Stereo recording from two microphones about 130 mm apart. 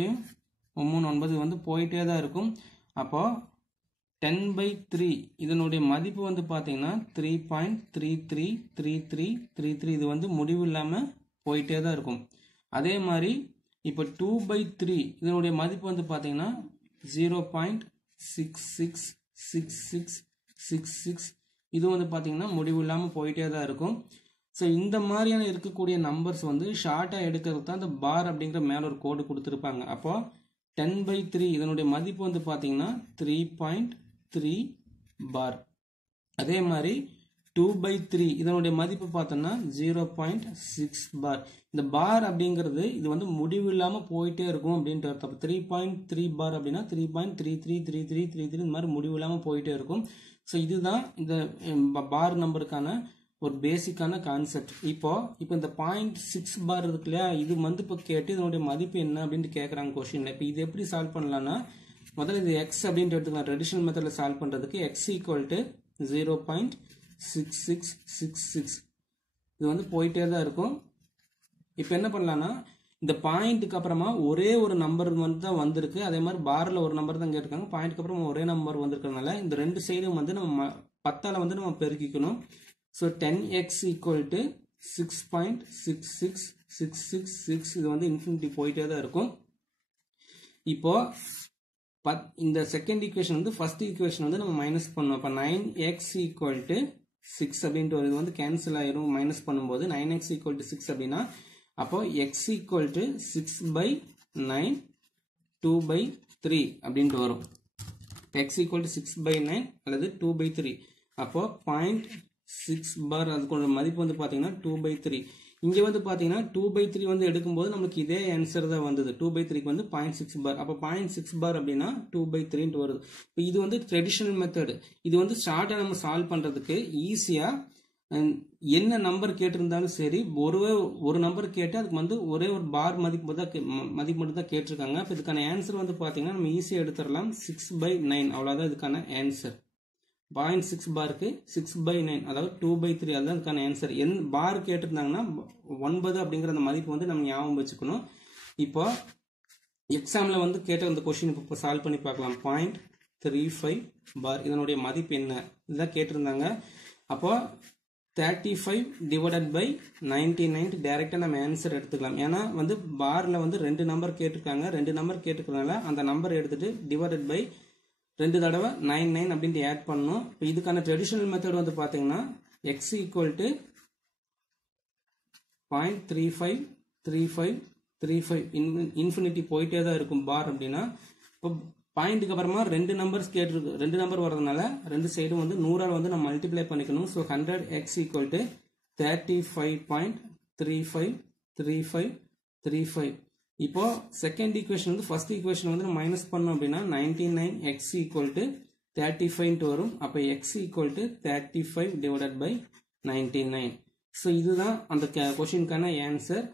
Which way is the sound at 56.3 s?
10° left (ahead or behind).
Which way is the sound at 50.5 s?
Centre (ahead or behind).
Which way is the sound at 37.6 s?
10° left (ahead or behind).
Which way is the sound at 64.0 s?
25° left (ahead or behind).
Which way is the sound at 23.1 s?
10° left (ahead or behind).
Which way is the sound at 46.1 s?
Centre (ahead or behind).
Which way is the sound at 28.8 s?
Centre (ahead or behind).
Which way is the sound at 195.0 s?
25° left (ahead or behind).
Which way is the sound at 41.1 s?
15° left (ahead or behind).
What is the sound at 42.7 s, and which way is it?
Speech, 5° left (ahead or behind).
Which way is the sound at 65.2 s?
35° left (ahead or behind).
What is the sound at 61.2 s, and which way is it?
Speech, centre (ahead or behind).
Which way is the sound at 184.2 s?
30° left (ahead or behind).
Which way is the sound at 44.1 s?
25° left (ahead or behind).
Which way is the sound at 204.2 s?
20° left (ahead or behind).